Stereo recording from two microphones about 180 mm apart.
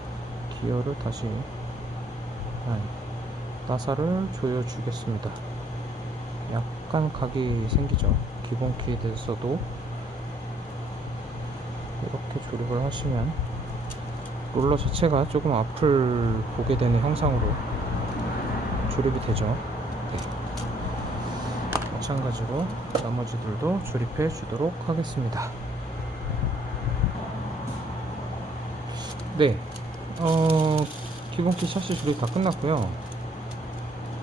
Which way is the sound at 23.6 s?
15° right (ahead or behind).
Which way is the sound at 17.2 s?
35° right (ahead or behind).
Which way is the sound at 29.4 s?
30° right (ahead or behind).